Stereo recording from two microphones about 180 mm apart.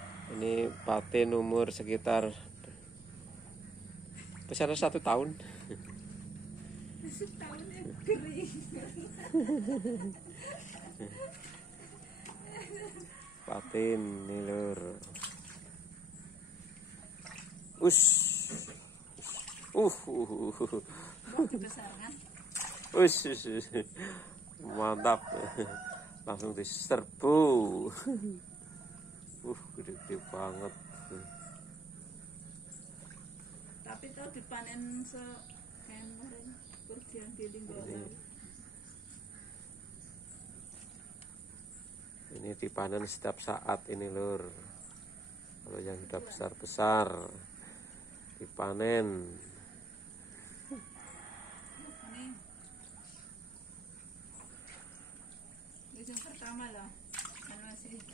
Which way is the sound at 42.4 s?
15° left (ahead or behind).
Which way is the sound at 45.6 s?
15° left (ahead or behind).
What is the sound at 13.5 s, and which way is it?
Speech, 10° left (ahead or behind).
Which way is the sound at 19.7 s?
10° left (ahead or behind).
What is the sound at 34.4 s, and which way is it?
A woman's voice, 50° left (ahead or behind).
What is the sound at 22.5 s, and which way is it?
Speech, 15° left (ahead or behind).